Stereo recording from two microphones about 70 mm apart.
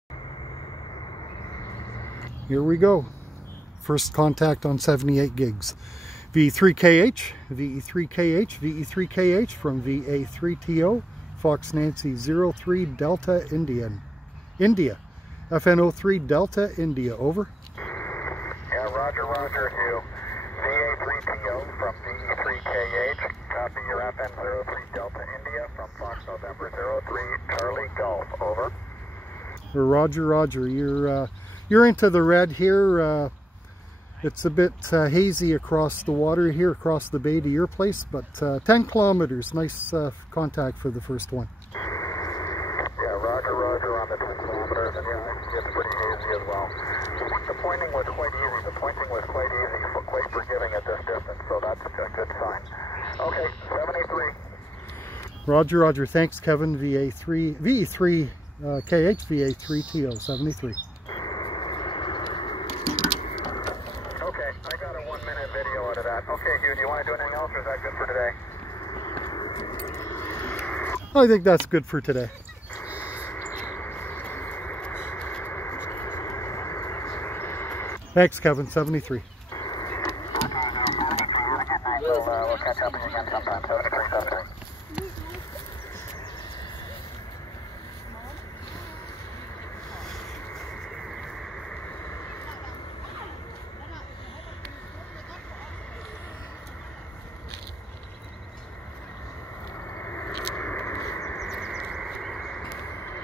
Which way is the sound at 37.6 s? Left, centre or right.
Left.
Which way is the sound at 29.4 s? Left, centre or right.
Left.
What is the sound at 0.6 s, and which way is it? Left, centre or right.
Vehicle, left.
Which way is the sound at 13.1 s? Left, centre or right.
Centre.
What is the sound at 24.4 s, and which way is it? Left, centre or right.
Vehicle, left.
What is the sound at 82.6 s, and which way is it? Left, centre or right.
Speech, left.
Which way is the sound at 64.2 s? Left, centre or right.
Left.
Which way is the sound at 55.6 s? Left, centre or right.
Left.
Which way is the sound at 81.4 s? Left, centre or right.
Left.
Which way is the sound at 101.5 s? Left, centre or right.
Centre.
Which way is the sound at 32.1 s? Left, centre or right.
Left.